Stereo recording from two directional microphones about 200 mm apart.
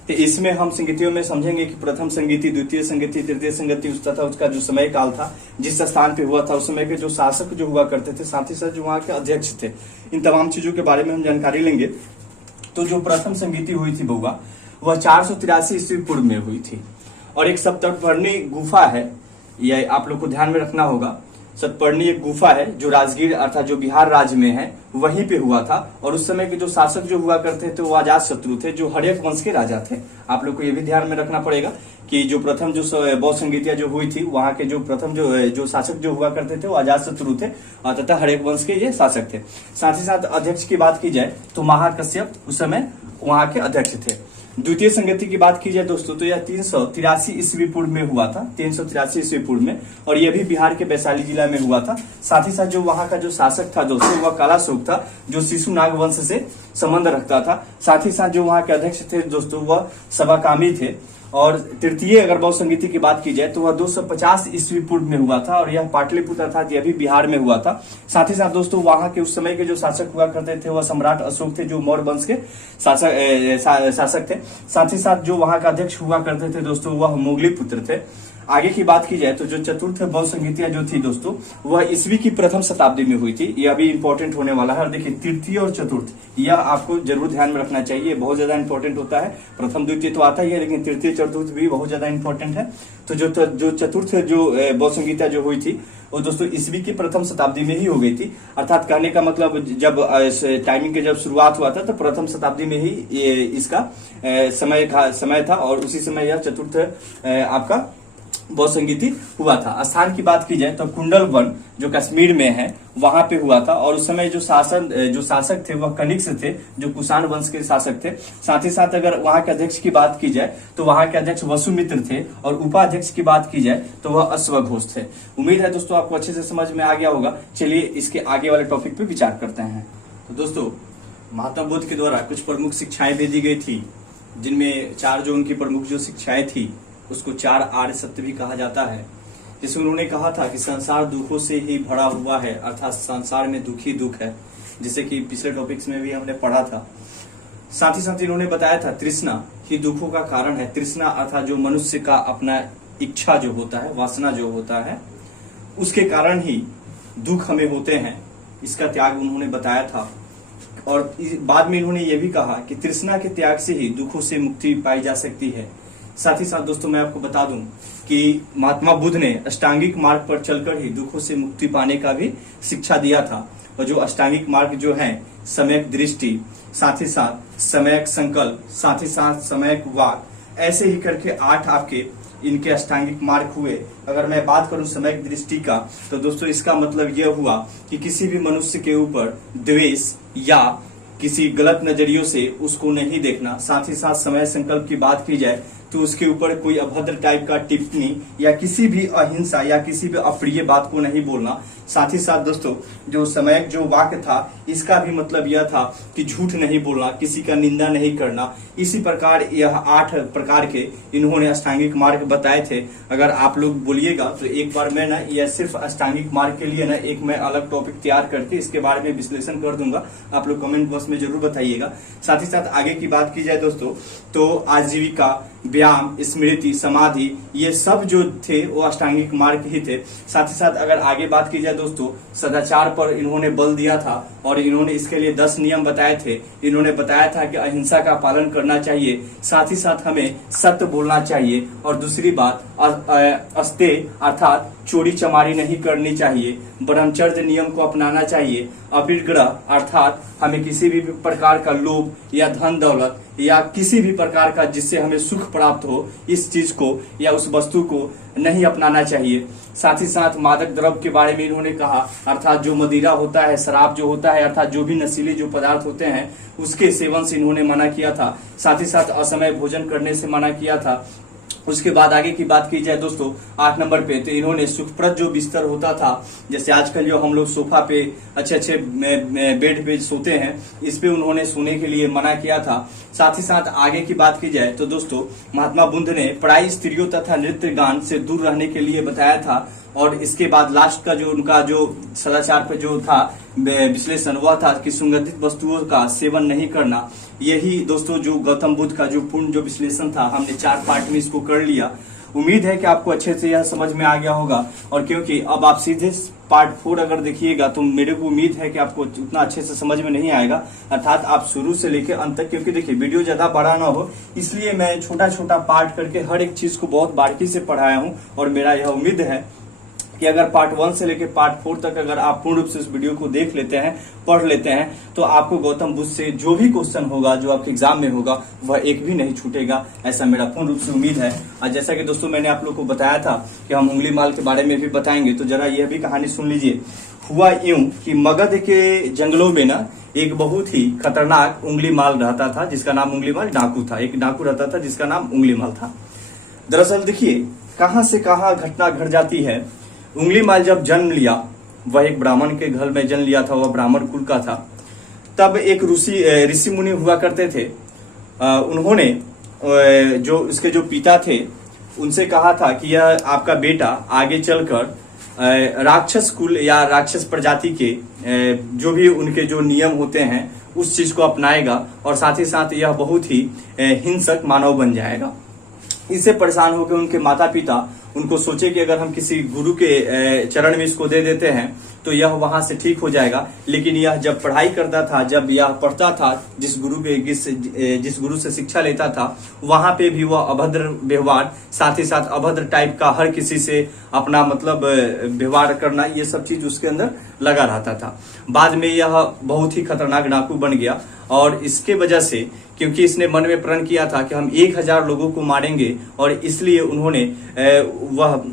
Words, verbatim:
इसमें हम संगीतियों में समझेंगे कि प्रथम संगीति, द्वितीय संगीति, तृतीय संगीति तथा उसका जो समय काल था, जिस स्थान पे हुआ था, उस समय के जो शासक जो हुआ करते थे, साथ ही साथ जो वहाँ के अध्यक्ष थे, इन तमाम चीजों के बारे में हम जानकारी लेंगे। तो जो प्रथम संगीति हुई थी बउआ, वह चार सौ तिरासी ईस्वी पूर्व में हुई थी। और एक सप्तपर्णी गुफा है, यह आप लोग को ध्यान में रखना होगा। सप्तपर्णी एक गुफा है जो राजगीर अर्थात जो बिहार राज्य में है, वहीं पे हुआ था। और उस समय के जो शासक जो हुआ करते थे वो अजात शत्रु थे, जो हर्यक वंश के राजा थे। आप लोग को ये भी ध्यान में रखना पड़ेगा कि जो प्रथम जो बौद्ध संगीतियां जो हुई थी, वहां के जो प्रथम जो जो शासक जो हुआ करते थे वो अजात शत्रु थे तथा हर्यक वंश के ये शासक थे। साथ ही साथ अध्यक्ष की बात की जाए तो महाकश्यप उस समय वहां के अध्यक्ष थे। द्वितीय संगीति की बात की जाए दोस्तों तो यह तीन सौ तिरासी ईस्वी पूर्व में हुआ था, तीन सौ तिरासी ईस्वी पूर्व में, और यह भी बिहार के वैशाली जिला में हुआ था। साथ ही साथ जो वहां का जो शासक था दोस्तों वह कालाशोक था, जो शिशुनाग वंश से संबंध रखता था। साथ ही साथ जो वहां के अध्यक्ष थे दोस्तों वह सभाकामी थे। और तृतीय अगर बौद्ध संगीति की बात की जाए तो वह दो सौ पचास ईस्वी पूर्व में हुआ था, और यह पाटलिपुत्र था, यह भी बिहार में हुआ था। साथ ही साथ दोस्तों वहां के उस समय के जो शासक हुआ करते थे वह सम्राट अशोक थे, जो मौर्य वंश के शासक शासक थे। साथ ही साथ जो वहां का अध्यक्ष हुआ करते थे दोस्तों वह मोगली पुत्र थे। आगे की बात की जाए तो जो चतुर्थ बौद्ध संगीतियां जो थी दोस्तों वह ईस्वी की प्रथम शताब्दी में हुई थी। यह भी इंपॉर्टेंट होने वाला है। और देखिए तृतीय और चतुर्थ यह आपको जरूर ध्यान में रखना चाहिए, बहुत ज्यादा इंपॉर्टेंट होता है। प्रथम द्वितीय तो आता ही है, लेकिन तृतीय चतुर्थ भी बहुत ज्यादा इंपॉर्टेंट है। तो जो जो चतुर्थ जो बौद्ध संगीतियां जो हुई थी वो दोस्तों ईस्वी की प्रथम शताब्दी में ही हो गई थी। अर्थात कहने का मतलब जब टाइमिंग के जब शुरुआत हुआ था तो प्रथम शताब्दी में ही इसका समय समय था, और उसी समय यह चतुर्थ आपका बौद्ध संगीति हुआ था। स्थान की बात की जाए तो कुंडल वन जो कश्मीर में है वहां पे हुआ था। और उस समय जो शासन जो शासक थे वह कनिष्क थे, जो कुषाण वंश के शासक थे। साथ ही साथ अगर वहां के अध्यक्ष की बात की जाए तो वहां के अध्यक्ष वसुमित्र थे, और उपाध्यक्ष की बात की जाए तो वह अश्वघोष थे। उम्मीद है दोस्तों आपको अच्छे से समझ में आ गया होगा। चलिए इसके आगे वाले टॉपिक पे विचार करते हैं। तो दोस्तों महात्मा बुद्ध के द्वारा कुछ प्रमुख शिक्षाएं दे दी गई थी, जिनमें चार जो उनकी प्रमुख जो शिक्षाएं थी उसको चार आर्य सत्य भी कहा जाता है। जिसमें उन्होंने कहा था कि संसार दुखों से ही भरा हुआ है, अर्थात संसार में दुख ही दुख है, जिसे कि पिछले टॉपिक्स में भी हमने पढ़ा था। साथ ही साथ इन्होंने बताया था तृष्णा ही दुखों का कारण है। तृष्णा अर्थात जो मनुष्य का अपना इच्छा जो होता है, वासना जो होता है, उसके कारण ही दुख हमें होते हैं, इसका त्याग उन्होंने बताया था। और बाद में इन्होंने ये भी कहा कि तृष्णा के त्याग से ही दुखों से मुक्ति पाई जा सकती है। साथ ही साथ दोस्तों मैं आपको बता दूं कि महात्मा बुद्ध ने अष्टांगिक मार्ग पर चलकर ही दुखों से मुक्ति पाने का भी शिक्षा दिया था। और जो अष्टांगिक मार्ग जो है, सम्यक दृष्टि, साथ ही साथ सम्यक संकल्प, साथ ही साथ सम्यक वाक, ऐसे ही करके आठ आपके इनके अष्टांगिक मार्ग हुए। अगर मैं बात करूं सम्यक दृष्टि का तो दोस्तों इसका मतलब यह हुआ कि किसी भी मनुष्य के ऊपर द्वेष या किसी गलत नजरियों से उसको नहीं देखना। साथ ही साथ समय संकल्प की बात की जाए तो उसके ऊपर कोई अभद्र टाइप का टिप्पणी या किसी भी अहिंसा या किसी भी अप्रिय बात को नहीं बोलना। साथ ही साथ दोस्तों जो सम्यक जो वाक्य था इसका भी मतलब यह था कि झूठ नहीं बोलना, किसी का निंदा नहीं करना। इसी प्रकार यह आठ प्रकार के इन्होंने अष्टांगिक मार्ग बताए थे। अगर आप लोग बोलिएगा तो एक बार मैं ना यह सिर्फ अष्टांगिक मार्ग के लिए ना एक मैं अलग टॉपिक तैयार करके इसके बारे में विश्लेषण कर दूंगा। आप लोग कमेंट बॉक्स में जरूर बताइएगा। साथ ही साथ आगे की बात की जाए दोस्तों तो आजीविका, व्यायाम, स्मृति, समाधि ये सब जो थे वो अष्टांगिक मार्ग ही थे। साथ ही साथ अगर आगे बात की जाए दोस्तों सदाचार पर इन्होंने बल दिया था और इन्होंने इसके लिए दस नियम बताए थे। इन्होंने बताया था कि अहिंसा का पालन करना चाहिए, साथ ही साथ हमें सत्य बोलना चाहिए और दूसरी बात अस्ते अर्थात चोरी चमारी नहीं करनी चाहिए, ब्रह्मचर्य नियम को अपनाना चाहिए, अपरिग्रह अर्थात हमें किसी भी प्रकार का लोभ या धन दौलत या किसी भी प्रकार का जिससे हमें सुख प्राप्त हो इस चीज को या उस वस्तु को नहीं अपनाना चाहिए। साथ ही साथ मादक द्रव्य के बारे में इन्होंने कहा अर्थात जो मदिरा होता है, शराब जो होता है अर्थात जो भी नशीले जो पदार्थ होते हैं उसके सेवन से इन्होंने मना किया था। साथ ही साथ असमय भोजन करने से मना किया था। उसके बाद आगे की बात की जाए दोस्तों आठ नंबर पे तो इन्होंने सुखप्रद जो बिस्तर होता था, जैसे आजकल जो हम लोग सोफा पे अच्छे अच्छे बेड पे सोते हैं, इस पे उन्होंने सोने के लिए मना किया था। साथ ही साथ आगे की बात की जाए तो दोस्तों महात्मा बुद्ध ने पराई स्त्रियों तथा नृत्य गान से दूर रहने के लिए बताया था। और इसके बाद लास्ट का जो उनका जो सदाचार पे जो था विश्लेषण हुआ था कि सुगंधित वस्तुओं का सेवन नहीं करना। यही दोस्तों जो गौतम बुद्ध का जो पूर्ण जो विश्लेषण था हमने चार पार्ट में इसको कर लिया। उम्मीद है कि आपको अच्छे से यह समझ में आ गया होगा और क्योंकि अब आप सीधे पार्ट फोर अगर देखिएगा तो मेरे को उम्मीद है कि आपको उतना अच्छे से समझ में नहीं आएगा, अर्थात आप शुरू से लेकर अंत तक, क्योंकि देखिए वीडियो ज्यादा बड़ा ना हो इसलिए मैं छोटा छोटा पार्ट करके हर एक चीज को बहुत बारीकी से पढ़ाया हूँ। और मेरा यह उम्मीद है कि अगर पार्ट वन से लेकर पार्ट फोर तक अगर आप पूर्ण रूप से इस वीडियो को देख लेते हैं, पढ़ लेते हैं, तो आपको गौतम बुद्ध से जो भी क्वेश्चन होगा जो आपके एग्जाम में होगा वह एक भी नहीं छूटेगा, ऐसा मेरा पूर्ण रूप से उम्मीद है। और जैसा कि दोस्तों मैंने आप लोग को बताया था कि हम उंगली माल के बारे में भी बताएंगे, तो जरा यह भी कहानी सुन लीजिए। हुआ यूं कि मगध के जंगलों में ना एक बहुत ही खतरनाक उंगली माल रहता था जिसका नाम उंगली माल डाकू था। एक डाकू रहता था जिसका नाम उंगली माल था। दरअसल देखिए कहां से कहां घटना घट जाती है। उंगली माल जब जन्म लिया, वह एक ब्राह्मण के घर में जन्म लिया था, वह ब्राह्मण कुल का था। तब एक ऋषि ऋषि मुनि हुआ करते थे। आ, उन्होंने जो उसके जो पिता थे उनसे कहा था कि यह आपका बेटा आगे चलकर राक्षस कुल या राक्षस प्रजाति के जो भी उनके जो नियम होते हैं उस चीज को अपनाएगा और साथ ही साथ यह बहुत ही हिंसक मानव बन जाएगा। इससे परेशान होकर उनके माता पिता उनको सोचे कि अगर हम किसी गुरु के चरण में इसको दे देते हैं तो यह वहां से ठीक हो जाएगा। लेकिन यह जब पढ़ाई करता था, जब यह पढ़ता था, जिस गुरु के जिस, जिस गुरु से शिक्षा लेता था, वहां पे भी वह अभद्र व्यवहार, साथ ही साथ अभद्र टाइप का हर किसी से अपना मतलब व्यवहार करना, ये सब चीज उसके अंदर लगा रहता था। बाद में यह बहुत ही खतरनाक डाकू बन गया और इसके वजह से क्योंकि इसने मन में प्रण किया था कि हम एक हजार लोगों को मारेंगे और इसलिए उन्होंने वह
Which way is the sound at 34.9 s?
20° right (ahead or behind).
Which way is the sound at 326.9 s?
15° right (ahead or behind).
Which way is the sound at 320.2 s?
20° right (ahead or behind).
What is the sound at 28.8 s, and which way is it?
A man's voice, 30° right (ahead or behind).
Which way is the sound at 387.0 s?
5° right (ahead or behind).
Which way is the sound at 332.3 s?
25° right (ahead or behind).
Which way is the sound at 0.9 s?
15° right (ahead or behind).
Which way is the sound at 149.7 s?
45° right (ahead or behind).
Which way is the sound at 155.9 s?
50° right (ahead or behind).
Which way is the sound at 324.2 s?
30° right (ahead or behind).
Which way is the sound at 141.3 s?
45° right (ahead or behind).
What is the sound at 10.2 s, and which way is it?
A man's voice, 45° right (ahead or behind).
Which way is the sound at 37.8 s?
30° right (ahead or behind).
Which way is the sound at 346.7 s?
20° right (ahead or behind).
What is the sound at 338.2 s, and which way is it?
A man's voice, 15° right (ahead or behind).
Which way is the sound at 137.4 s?
55° right (ahead or behind).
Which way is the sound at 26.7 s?
15° right (ahead or behind).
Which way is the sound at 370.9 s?
Centre (ahead or behind).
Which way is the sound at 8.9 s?
30° right (ahead or behind).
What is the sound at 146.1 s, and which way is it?
A man's voice, 40° right (ahead or behind).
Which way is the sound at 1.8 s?
40° right (ahead or behind).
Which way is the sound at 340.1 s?
10° right (ahead or behind).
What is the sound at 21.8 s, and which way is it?
A man's voice, 35° right (ahead or behind).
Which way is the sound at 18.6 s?
20° right (ahead or behind).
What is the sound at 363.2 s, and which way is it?
A man's voice, 5° right (ahead or behind).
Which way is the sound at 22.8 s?
25° right (ahead or behind).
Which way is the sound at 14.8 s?
10° right (ahead or behind).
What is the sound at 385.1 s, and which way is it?
A man's voice, 15° right (ahead or behind).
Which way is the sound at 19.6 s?
5° right (ahead or behind).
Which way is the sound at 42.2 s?
Centre (ahead or behind).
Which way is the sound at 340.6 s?
10° right (ahead or behind).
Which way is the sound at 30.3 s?
10° right (ahead or behind).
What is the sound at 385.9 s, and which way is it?
Speech, 25° right (ahead or behind).